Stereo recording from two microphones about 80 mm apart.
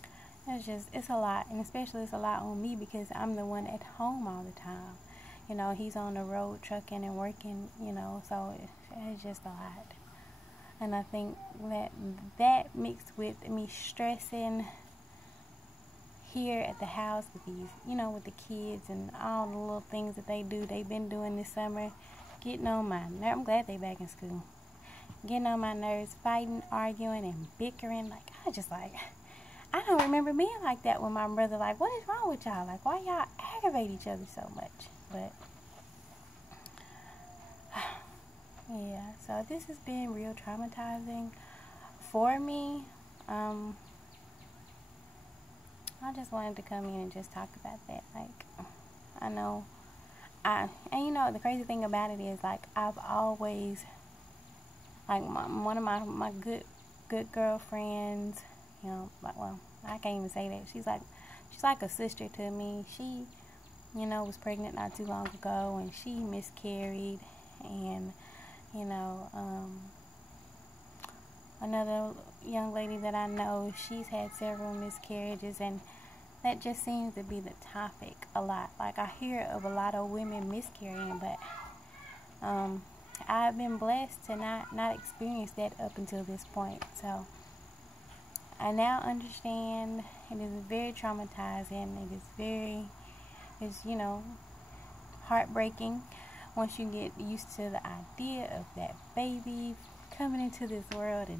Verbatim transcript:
It's just, it's a lot, and especially it's a lot on me because I'm the one at home all the time. You know, he's on the road trucking and working, you know, so it, it's just a lot. And I think that that mixed with me stressing here at the house with these, you know, with the kids and all the little things that they do, they've been doing this summer, getting on my nerves. I'm glad they back in school. Getting on my nerves, fighting, arguing, and bickering. Like, I just like, I don't remember being like that with my brother. Like, what is wrong with y'all? Like, why y'all aggravate each other so much? But, yeah, so this has been real traumatizing for me. Um, I just wanted to come in and just talk about that. Like, I know, I, and you know, the crazy thing about it is, like, I've always, like, my, one of my, my good, good girlfriends, you know, like, well, I can't even say that. She's like, she's like a sister to me. She, you know, was pregnant not too long ago, and she miscarried, and, you know, um, another young lady that I know, she's had several miscarriages, and that just seems to be the topic a lot. Like, I hear of a lot of women miscarrying, but, um, I've been blessed to not, not experience that up until this point, so I now understand. It is very traumatizing. It is very, it's, you know, heartbreaking once you get used to the idea of that baby coming into this world and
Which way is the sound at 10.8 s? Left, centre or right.
Centre.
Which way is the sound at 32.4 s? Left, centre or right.
Centre.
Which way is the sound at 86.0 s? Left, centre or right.
Centre.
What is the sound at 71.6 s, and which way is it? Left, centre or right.
Speech, centre.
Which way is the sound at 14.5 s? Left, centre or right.
Left.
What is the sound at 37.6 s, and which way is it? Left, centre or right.
Dog, centre.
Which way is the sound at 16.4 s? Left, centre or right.
Centre.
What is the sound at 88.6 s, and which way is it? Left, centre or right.
Speech, left.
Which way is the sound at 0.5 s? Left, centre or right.
Left.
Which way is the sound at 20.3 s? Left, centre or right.
Centre.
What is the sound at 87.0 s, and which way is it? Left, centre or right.
Speech, left.